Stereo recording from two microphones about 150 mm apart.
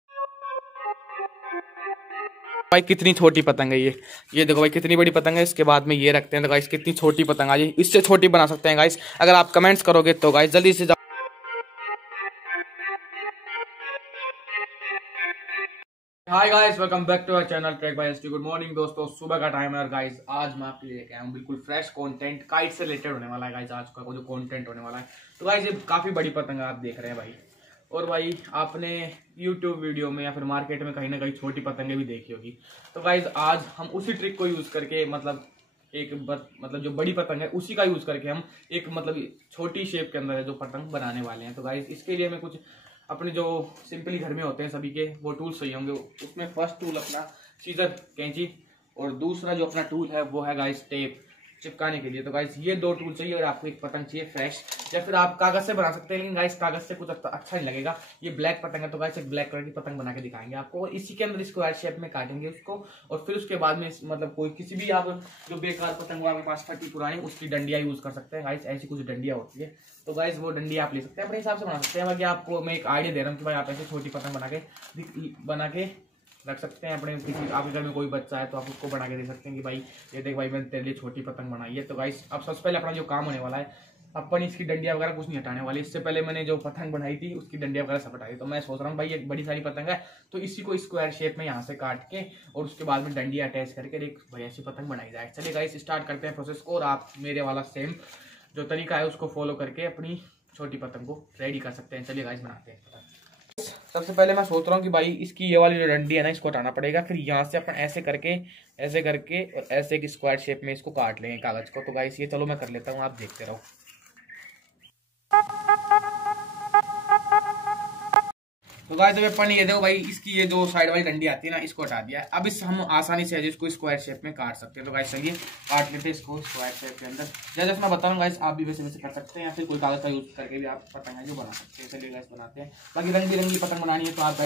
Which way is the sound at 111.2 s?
70° right (ahead or behind).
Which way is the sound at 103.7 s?
40° right (ahead or behind).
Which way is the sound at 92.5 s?
Centre (ahead or behind).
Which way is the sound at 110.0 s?
55° right (ahead or behind).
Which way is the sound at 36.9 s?
15° right (ahead or behind).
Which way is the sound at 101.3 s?
10° right (ahead or behind).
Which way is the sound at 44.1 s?
15° right (ahead or behind).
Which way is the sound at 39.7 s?
10° right (ahead or behind).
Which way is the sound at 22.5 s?
20° right (ahead or behind).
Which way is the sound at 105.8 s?
90° right.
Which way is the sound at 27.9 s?
15° right (ahead or behind).